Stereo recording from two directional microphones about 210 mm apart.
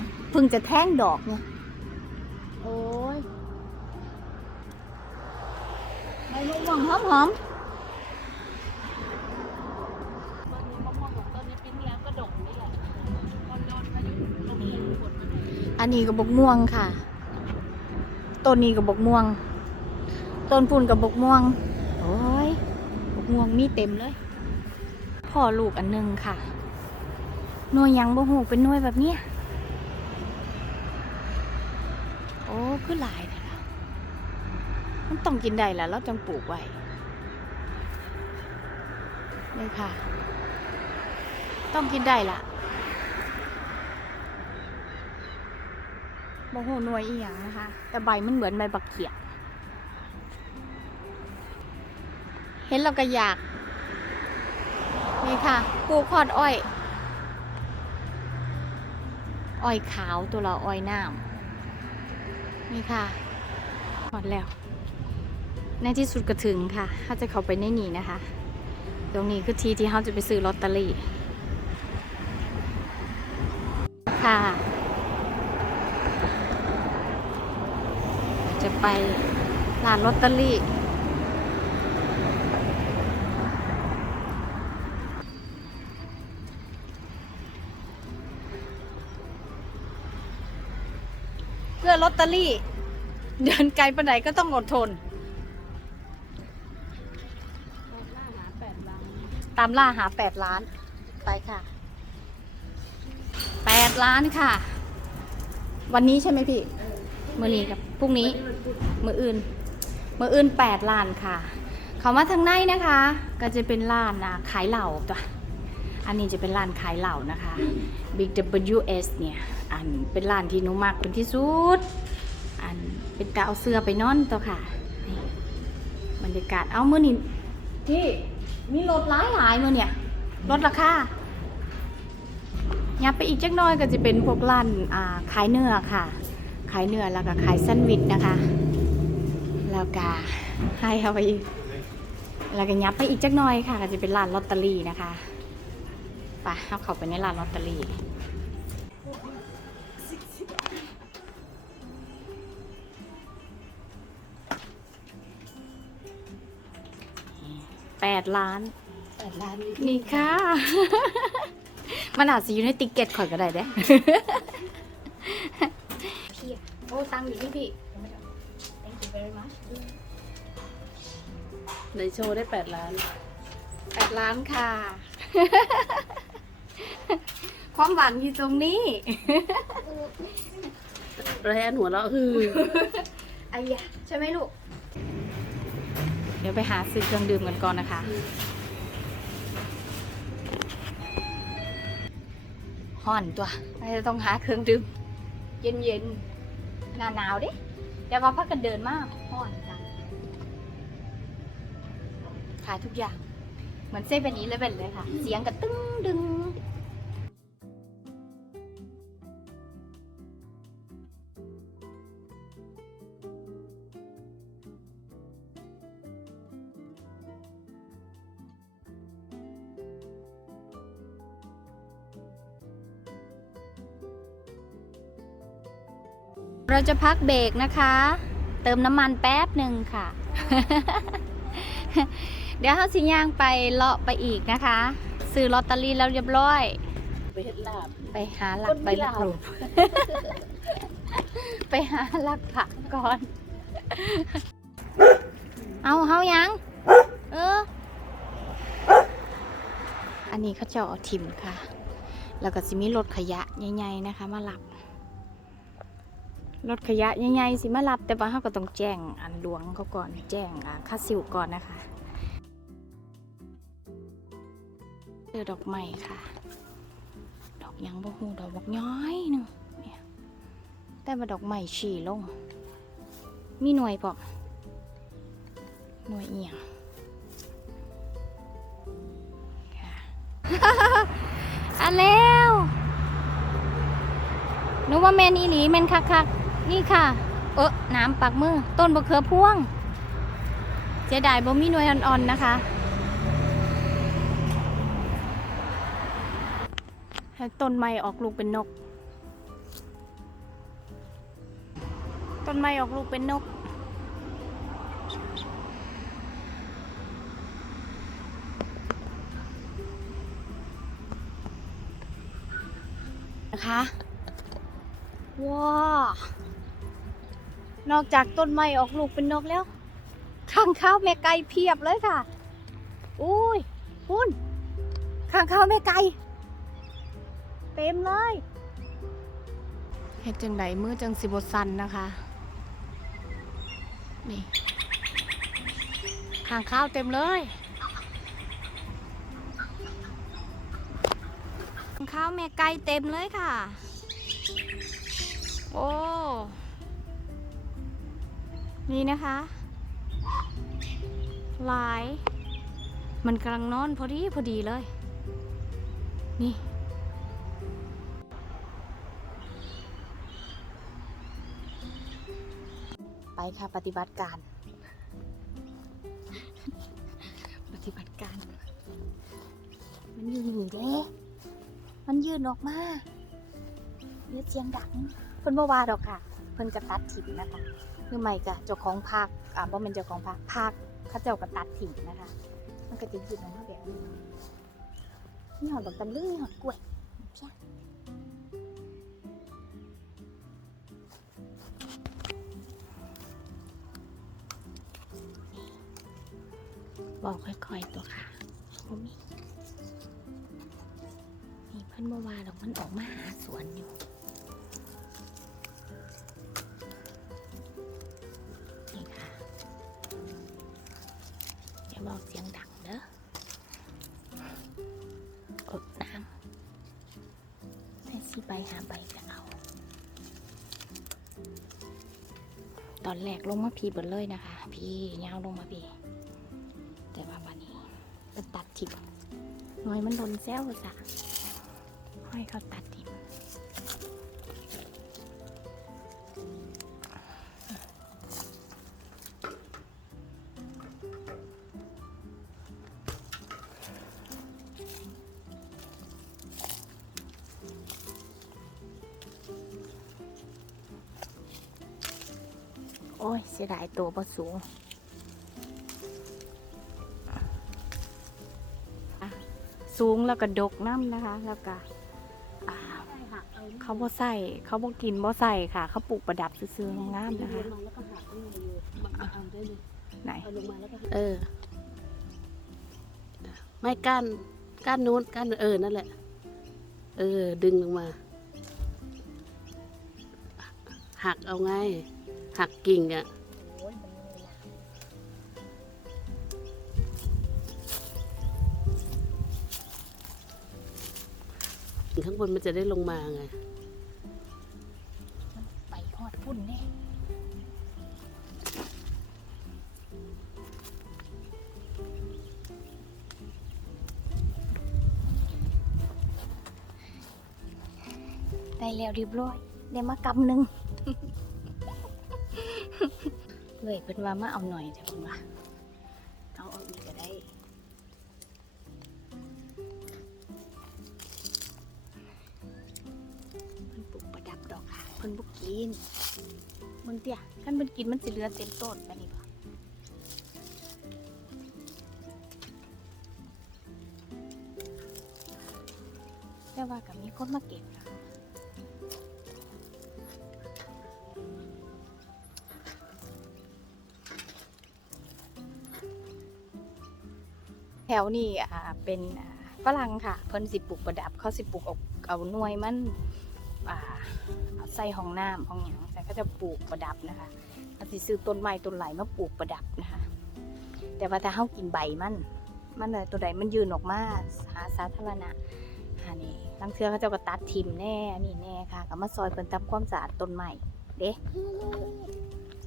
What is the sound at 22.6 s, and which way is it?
Vehicle, 55° right (ahead or behind).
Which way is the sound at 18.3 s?
15° left (ahead or behind).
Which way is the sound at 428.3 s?
20° left (ahead or behind).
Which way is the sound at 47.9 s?
15° left (ahead or behind).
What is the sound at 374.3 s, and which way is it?
A woman's voice, 15° right (ahead or behind).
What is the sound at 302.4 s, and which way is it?
Speech, centre (ahead or behind).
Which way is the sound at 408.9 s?
5° left (ahead or behind).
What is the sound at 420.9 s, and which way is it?
Music, centre (ahead or behind).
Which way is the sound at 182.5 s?
10° right (ahead or behind).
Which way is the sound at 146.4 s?
Centre (ahead or behind).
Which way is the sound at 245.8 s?
5° right (ahead or behind).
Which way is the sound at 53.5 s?
60° right (ahead or behind).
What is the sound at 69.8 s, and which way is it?
Speech, centre (ahead or behind).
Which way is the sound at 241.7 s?
5° right (ahead or behind).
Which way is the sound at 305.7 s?
45° right (ahead or behind).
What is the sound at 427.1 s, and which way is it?
Music, 25° left (ahead or behind).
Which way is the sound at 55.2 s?
Centre (ahead or behind).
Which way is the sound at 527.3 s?
5° right (ahead or behind).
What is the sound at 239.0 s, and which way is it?
A woman's voice, 5° left (ahead or behind).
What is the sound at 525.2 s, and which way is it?
Speech, 5° left (ahead or behind).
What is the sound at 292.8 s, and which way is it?
Vehicle, 55° right (ahead or behind).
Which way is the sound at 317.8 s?
Centre (ahead or behind).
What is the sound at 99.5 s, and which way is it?
A woman's voice, centre (ahead or behind).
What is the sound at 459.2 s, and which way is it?
Music, 5° left (ahead or behind).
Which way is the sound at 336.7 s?
5° right (ahead or behind).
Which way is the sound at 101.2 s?
15° right (ahead or behind).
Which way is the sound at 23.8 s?
30° left (ahead or behind).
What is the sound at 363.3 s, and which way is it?
Speech, 15° right (ahead or behind).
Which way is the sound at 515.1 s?
Centre (ahead or behind).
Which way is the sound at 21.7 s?
55° right (ahead or behind).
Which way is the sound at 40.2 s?
50° right (ahead or behind).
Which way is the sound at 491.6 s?
5° right (ahead or behind).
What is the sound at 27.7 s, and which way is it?
A woman's voice, 15° left (ahead or behind).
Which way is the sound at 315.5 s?
Centre (ahead or behind).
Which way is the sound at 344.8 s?
30° left (ahead or behind).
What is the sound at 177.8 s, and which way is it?
A woman's voice, 10° right (ahead or behind).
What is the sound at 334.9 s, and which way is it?
Bird, 5° left (ahead or behind).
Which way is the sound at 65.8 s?
Centre (ahead or behind).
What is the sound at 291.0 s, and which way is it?
Speech, centre (ahead or behind).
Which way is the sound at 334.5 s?
25° left (ahead or behind).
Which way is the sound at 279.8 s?
Centre (ahead or behind).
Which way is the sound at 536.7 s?
5° right (ahead or behind).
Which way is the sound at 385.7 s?
15° right (ahead or behind).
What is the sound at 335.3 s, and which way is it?
Bird, 10° right (ahead or behind).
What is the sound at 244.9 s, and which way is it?
Dog, 55° right (ahead or behind).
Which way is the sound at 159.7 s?
Centre (ahead or behind).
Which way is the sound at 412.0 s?
5° left (ahead or behind).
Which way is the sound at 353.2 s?
5° right (ahead or behind).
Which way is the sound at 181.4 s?
5° left (ahead or behind).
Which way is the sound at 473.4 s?
Centre (ahead or behind).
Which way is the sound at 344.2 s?
40° right (ahead or behind).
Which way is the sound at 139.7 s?
5° right (ahead or behind).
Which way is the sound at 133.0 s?
5° left (ahead or behind).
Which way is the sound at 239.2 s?
10° right (ahead or behind).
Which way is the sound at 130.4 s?
5° left (ahead or behind).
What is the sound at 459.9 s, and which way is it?
A woman's voice, 5° left (ahead or behind).